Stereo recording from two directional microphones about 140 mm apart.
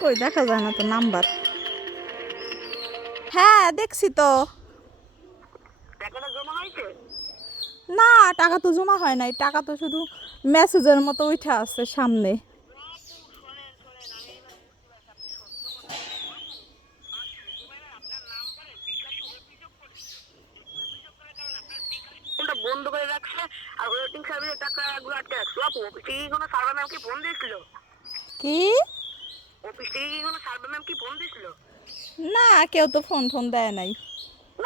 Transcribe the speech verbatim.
কই দেখা যায় না তো নাম্বার। হ্যাঁ দেখছি তো। না টাকা তো জমা হয় নাই, টাকা তো শুধু মেসেজের মতো উঠে আছে সামনে। বন্ধ করে রাখছে আর ওয়েটিং সার্ভিসের টাকাগুলো আটকে রাখছে। আপু অফিস থেকে কোনো সার্ভার ম্যাম কি ফোন দিয়েছিল? কি অফিস থেকে কি কোনো সার্ভার ম্যাম কি ফোন দিয়েছিল? না কেউ তো ফোন ফোন দেয় নাই।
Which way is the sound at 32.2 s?
55° left (ahead or behind).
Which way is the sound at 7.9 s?
Centre (ahead or behind).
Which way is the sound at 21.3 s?
50° left (ahead or behind).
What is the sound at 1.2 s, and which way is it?
Music, 30° right (ahead or behind).